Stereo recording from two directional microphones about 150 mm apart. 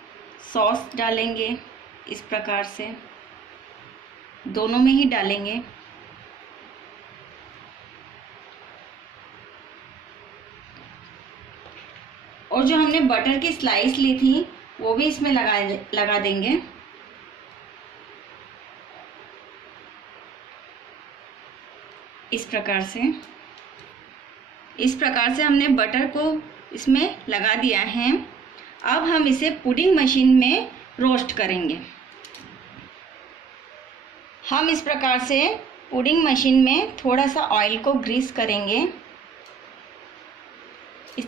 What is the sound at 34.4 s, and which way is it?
Speech, 60° left (ahead or behind).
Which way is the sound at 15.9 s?
90° left.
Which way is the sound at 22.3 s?
75° left (ahead or behind).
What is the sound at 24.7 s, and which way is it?
Speech, 60° left (ahead or behind).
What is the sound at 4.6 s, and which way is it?
A woman's voice, 75° left (ahead or behind).